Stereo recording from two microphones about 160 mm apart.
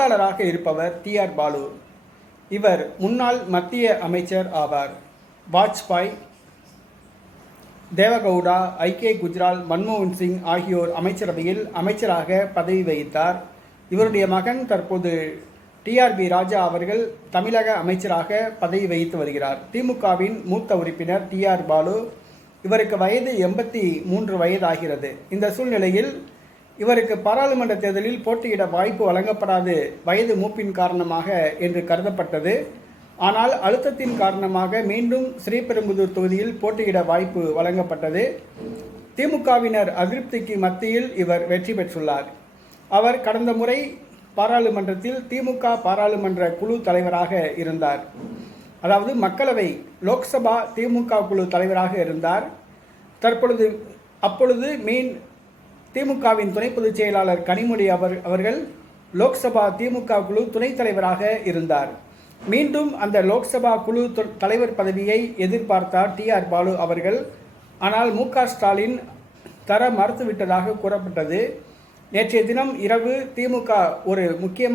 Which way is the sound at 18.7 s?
15° left (ahead or behind).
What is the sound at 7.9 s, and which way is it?
A man's voice, 15° left (ahead or behind).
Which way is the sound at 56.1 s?
15° left (ahead or behind).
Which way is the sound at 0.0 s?
15° left (ahead or behind).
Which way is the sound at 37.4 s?
15° left (ahead or behind).